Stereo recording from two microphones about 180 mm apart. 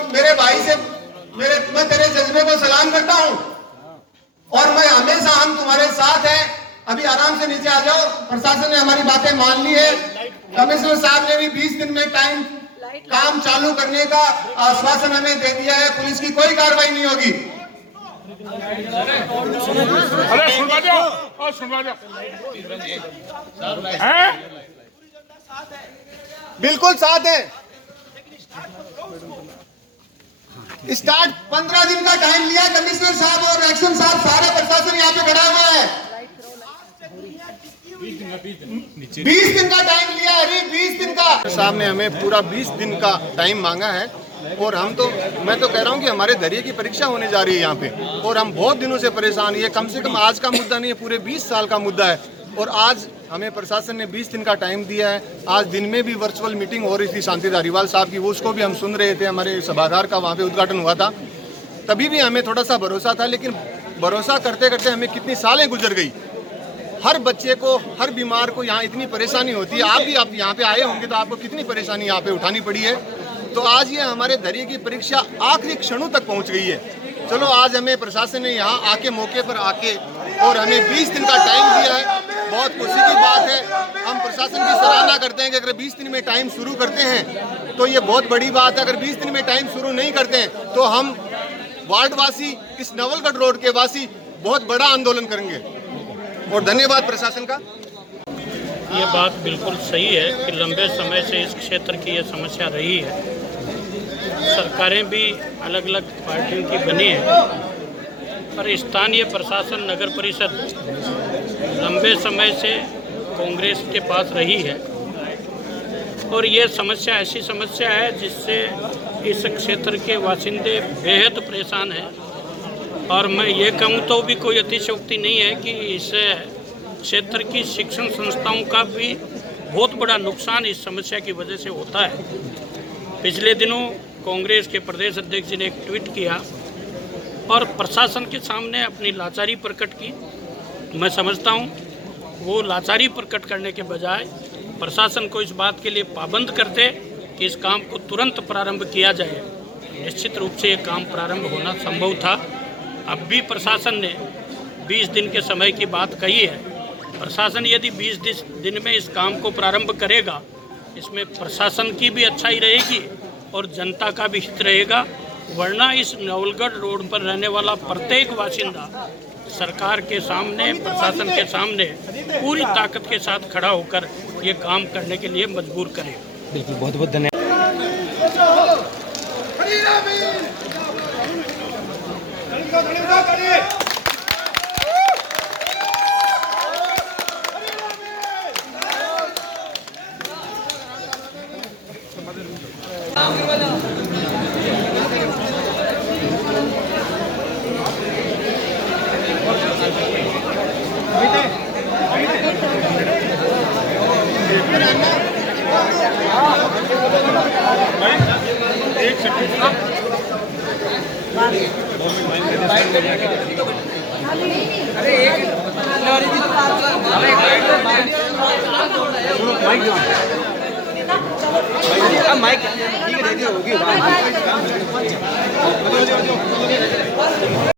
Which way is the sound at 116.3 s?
Centre (ahead or behind).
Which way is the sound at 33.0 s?
65° right (ahead or behind).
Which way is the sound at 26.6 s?
20° right (ahead or behind).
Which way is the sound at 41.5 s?
5° right (ahead or behind).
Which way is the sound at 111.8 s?
Centre (ahead or behind).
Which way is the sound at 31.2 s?
40° right (ahead or behind).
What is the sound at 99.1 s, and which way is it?
Speech, centre (ahead or behind).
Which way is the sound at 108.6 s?
Centre (ahead or behind).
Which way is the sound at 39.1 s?
55° right (ahead or behind).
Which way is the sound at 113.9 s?
Centre (ahead or behind).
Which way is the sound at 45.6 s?
5° right (ahead or behind).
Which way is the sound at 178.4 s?
50° left (ahead or behind).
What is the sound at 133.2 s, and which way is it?
A man's voice, centre (ahead or behind).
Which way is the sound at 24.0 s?
10° left (ahead or behind).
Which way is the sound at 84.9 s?
5° right (ahead or behind).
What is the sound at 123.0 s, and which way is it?
A man's voice, centre (ahead or behind).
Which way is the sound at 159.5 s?
5° left (ahead or behind).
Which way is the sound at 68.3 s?
5° right (ahead or behind).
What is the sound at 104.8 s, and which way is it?
Speech, centre (ahead or behind).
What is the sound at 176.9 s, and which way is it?
Speech, 40° left (ahead or behind).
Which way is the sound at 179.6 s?
60° left (ahead or behind).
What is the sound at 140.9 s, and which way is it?
A man's voice, centre (ahead or behind).